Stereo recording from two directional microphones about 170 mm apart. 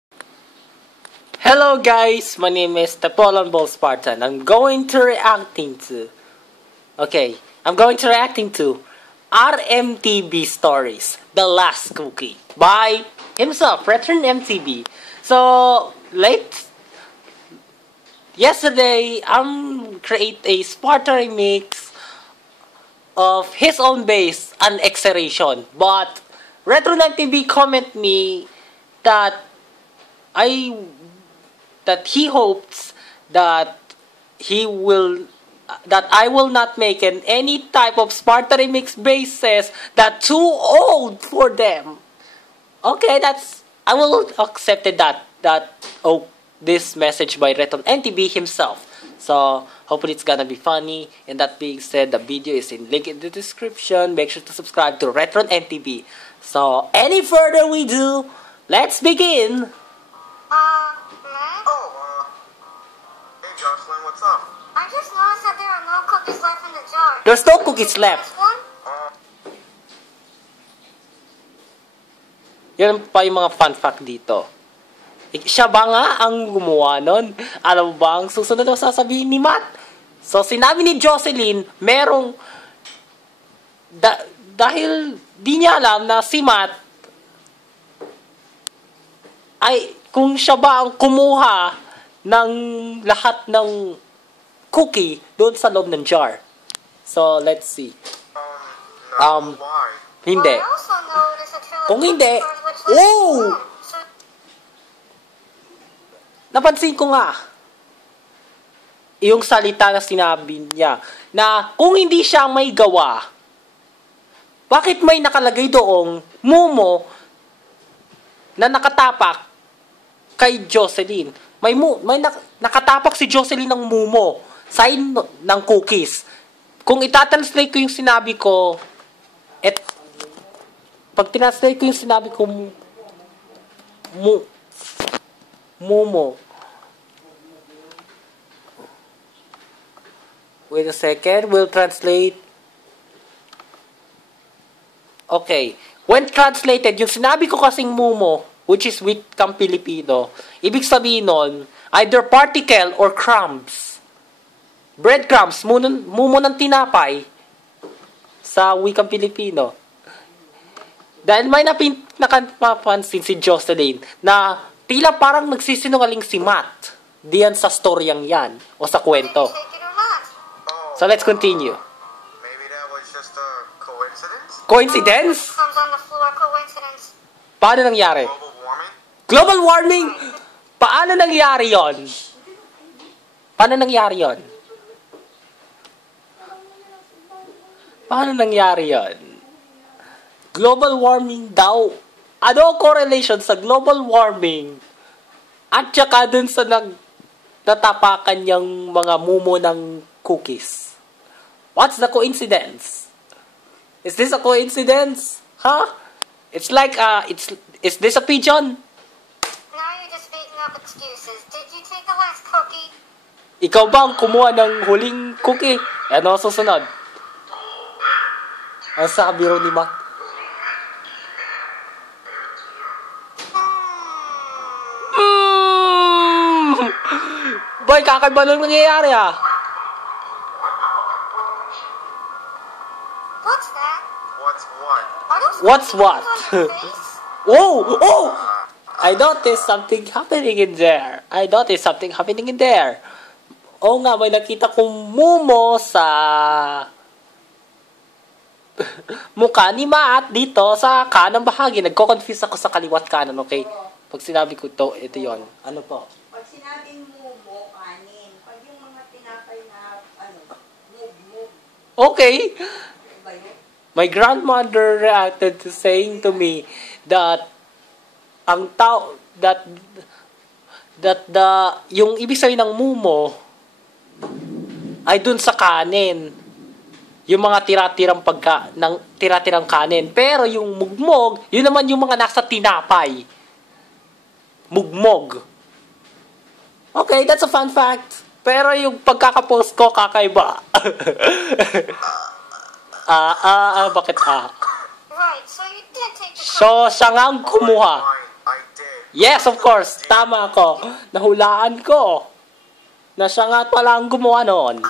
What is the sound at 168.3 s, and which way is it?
Speech, 10° left (ahead or behind).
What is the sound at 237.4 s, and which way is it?
Speech, centre (ahead or behind).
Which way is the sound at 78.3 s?
25° left (ahead or behind).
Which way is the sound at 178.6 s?
20° left (ahead or behind).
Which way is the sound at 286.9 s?
20° left (ahead or behind).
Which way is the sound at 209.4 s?
20° left (ahead or behind).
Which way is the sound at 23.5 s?
5° right (ahead or behind).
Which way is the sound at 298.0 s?
25° left (ahead or behind).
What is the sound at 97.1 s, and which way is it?
Speech, 30° left (ahead or behind).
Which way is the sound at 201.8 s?
10° left (ahead or behind).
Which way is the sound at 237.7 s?
30° left (ahead or behind).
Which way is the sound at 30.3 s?
5° right (ahead or behind).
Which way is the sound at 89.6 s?
Centre (ahead or behind).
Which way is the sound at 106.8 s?
20° left (ahead or behind).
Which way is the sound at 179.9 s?
30° left (ahead or behind).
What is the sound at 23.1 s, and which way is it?
Speech, 5° left (ahead or behind).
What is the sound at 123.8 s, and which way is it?
A woman's voice, 15° left (ahead or behind).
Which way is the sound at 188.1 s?
5° left (ahead or behind).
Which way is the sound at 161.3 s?
Centre (ahead or behind).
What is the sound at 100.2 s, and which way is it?
Speech, 5° left (ahead or behind).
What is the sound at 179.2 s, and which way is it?
Speech, 10° left (ahead or behind).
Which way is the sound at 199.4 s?
20° left (ahead or behind).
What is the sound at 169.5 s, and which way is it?
Music, 25° left (ahead or behind).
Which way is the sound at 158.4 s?
10° left (ahead or behind).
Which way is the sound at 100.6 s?
20° left (ahead or behind).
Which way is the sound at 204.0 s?
15° left (ahead or behind).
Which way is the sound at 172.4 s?
25° left (ahead or behind).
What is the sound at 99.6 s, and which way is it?
A woman's voice, 25° left (ahead or behind).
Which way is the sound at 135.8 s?
10° left (ahead or behind).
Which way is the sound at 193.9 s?
5° right (ahead or behind).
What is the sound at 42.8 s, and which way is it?
A woman's voice, 10° left (ahead or behind).